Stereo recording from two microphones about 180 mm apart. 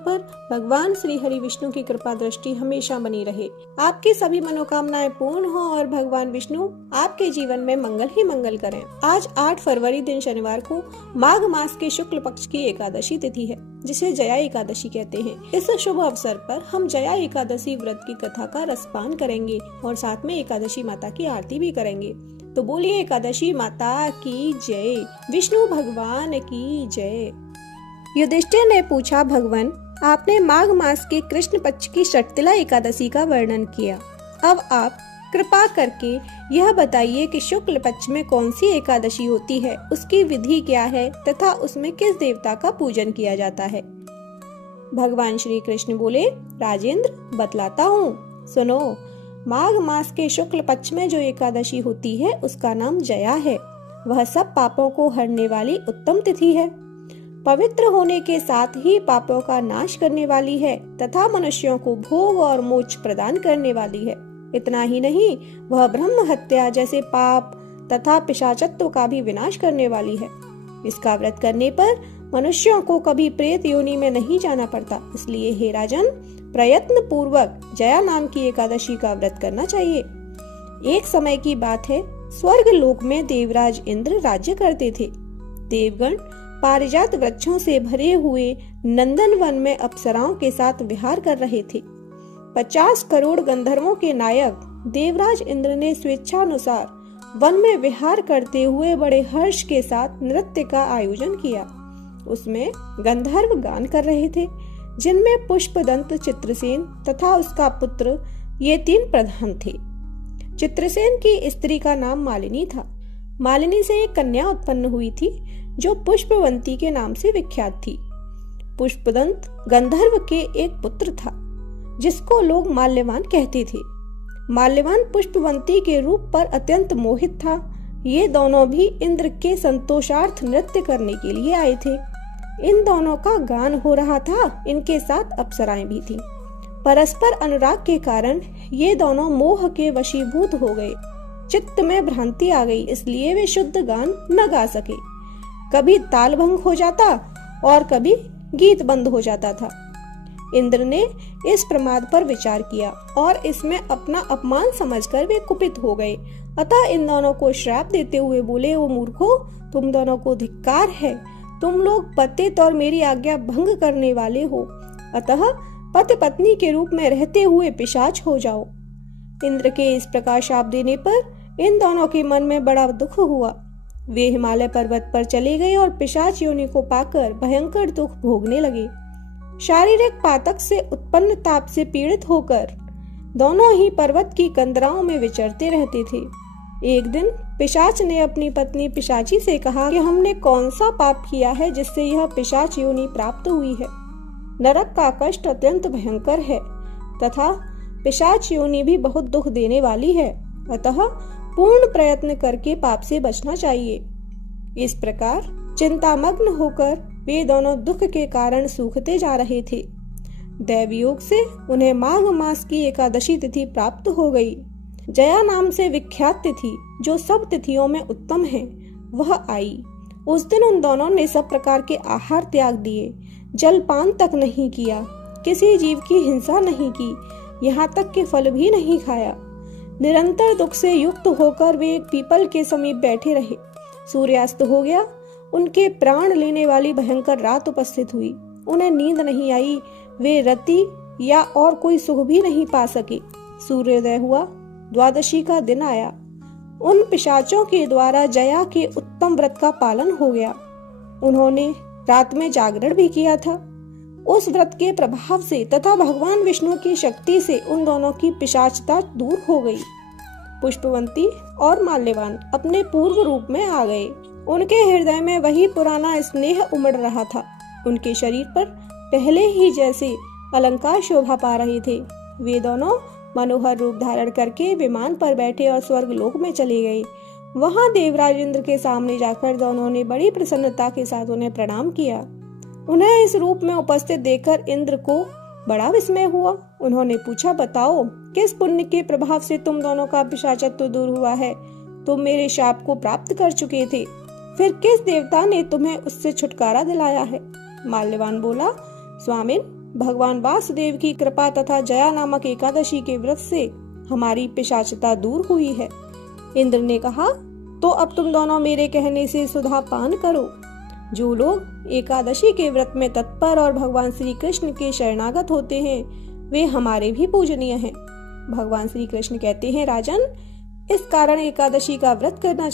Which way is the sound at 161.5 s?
35° left (ahead or behind).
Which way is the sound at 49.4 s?
40° left (ahead or behind).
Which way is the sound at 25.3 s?
35° left (ahead or behind).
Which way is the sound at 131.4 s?
50° left (ahead or behind).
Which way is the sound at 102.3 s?
45° left (ahead or behind).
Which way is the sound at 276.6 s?
40° left (ahead or behind).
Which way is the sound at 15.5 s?
35° left (ahead or behind).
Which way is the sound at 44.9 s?
40° left (ahead or behind).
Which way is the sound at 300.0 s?
40° left (ahead or behind).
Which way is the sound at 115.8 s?
45° left (ahead or behind).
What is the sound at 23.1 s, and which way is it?
Speech, 35° left (ahead or behind).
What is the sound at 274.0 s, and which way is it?
A woman's voice, 40° left (ahead or behind).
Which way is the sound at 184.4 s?
45° left (ahead or behind).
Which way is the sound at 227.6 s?
45° left (ahead or behind).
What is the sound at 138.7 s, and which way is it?
A woman's voice, 45° left (ahead or behind).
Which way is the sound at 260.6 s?
40° left (ahead or behind).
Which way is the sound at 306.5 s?
40° left (ahead or behind).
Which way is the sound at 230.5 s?
45° left (ahead or behind).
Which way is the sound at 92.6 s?
40° left (ahead or behind).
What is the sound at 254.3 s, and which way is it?
A woman's voice, 45° left (ahead or behind).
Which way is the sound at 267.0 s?
40° left (ahead or behind).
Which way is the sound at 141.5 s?
45° left (ahead or behind).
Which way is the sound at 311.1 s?
35° left (ahead or behind).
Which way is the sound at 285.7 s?
40° left (ahead or behind).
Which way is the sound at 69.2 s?
40° left (ahead or behind).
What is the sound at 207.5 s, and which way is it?
Speech, 40° left (ahead or behind).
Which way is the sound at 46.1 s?
40° left (ahead or behind).